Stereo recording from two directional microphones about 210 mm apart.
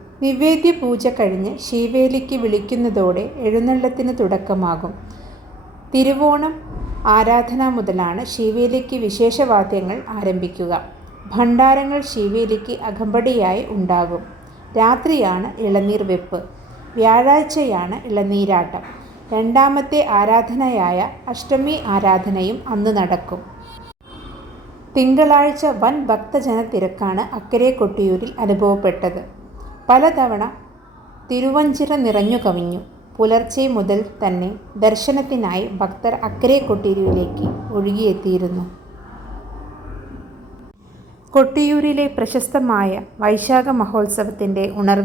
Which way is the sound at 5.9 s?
20° right (ahead or behind).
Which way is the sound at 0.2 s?
15° right (ahead or behind).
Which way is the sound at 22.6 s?
20° right (ahead or behind).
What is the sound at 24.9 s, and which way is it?
A woman's voice, 15° right (ahead or behind).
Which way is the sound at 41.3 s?
15° right (ahead or behind).